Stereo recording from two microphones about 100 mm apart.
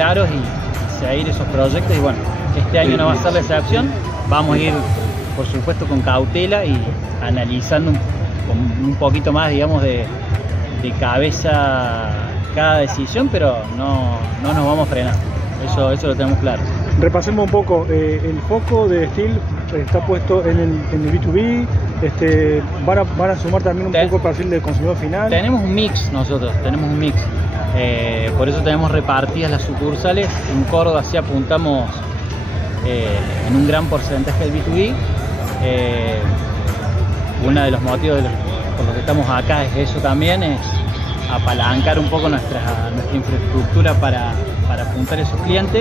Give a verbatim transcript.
claros y seguir esos proyectos, y bueno, este año no va a ser la excepción. Vamos a ir, por supuesto, con cautela y analizando un, con un poquito más, digamos, de, de cabeza cada decisión, pero no, no nos vamos a frenar, eso, eso lo tenemos claro. Repasemos un poco, eh, el foco de Steel está puesto en el, en el B dos B, este, van, a, van a sumar también un Ten, poco el perfil del consumidor final. Tenemos un mix nosotros, tenemos un mix, eh, por eso tenemos repartidas las sucursales. En Córdoba sí apuntamos eh, en un gran porcentaje del B dos B, eh, uno de los motivos de los, por los que estamos acá es eso también, es apalancar un poco nuestra, nuestra infraestructura para, para apuntar a esos clientes.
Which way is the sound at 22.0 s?
20° left (ahead or behind).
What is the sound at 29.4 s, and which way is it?
Speech, 15° left (ahead or behind).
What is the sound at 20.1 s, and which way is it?
Speech, 20° left (ahead or behind).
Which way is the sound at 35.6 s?
5° left (ahead or behind).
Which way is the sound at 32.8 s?
5° left (ahead or behind).